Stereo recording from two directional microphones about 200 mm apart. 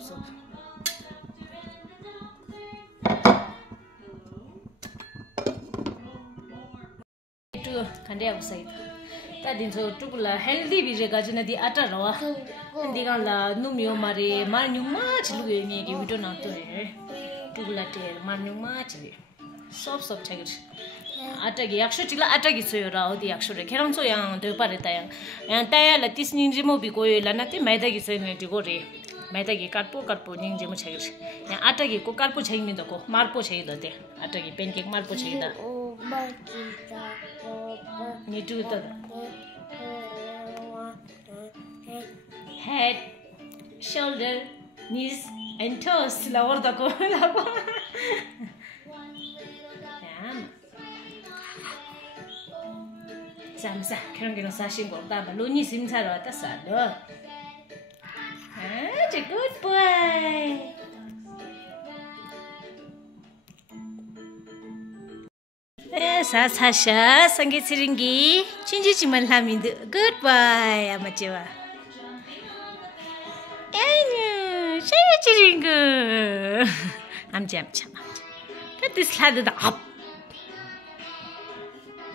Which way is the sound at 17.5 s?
20° left (ahead or behind).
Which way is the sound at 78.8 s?
10° right (ahead or behind).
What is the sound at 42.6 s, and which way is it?
Music, 30° left (ahead or behind).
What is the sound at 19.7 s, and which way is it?
A woman's voice, 20° left (ahead or behind).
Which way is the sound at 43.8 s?
30° left (ahead or behind).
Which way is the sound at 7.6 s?
25° left (ahead or behind).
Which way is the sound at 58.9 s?
35° left (ahead or behind).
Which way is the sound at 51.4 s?
10° right (ahead or behind).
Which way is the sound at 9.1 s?
20° left (ahead or behind).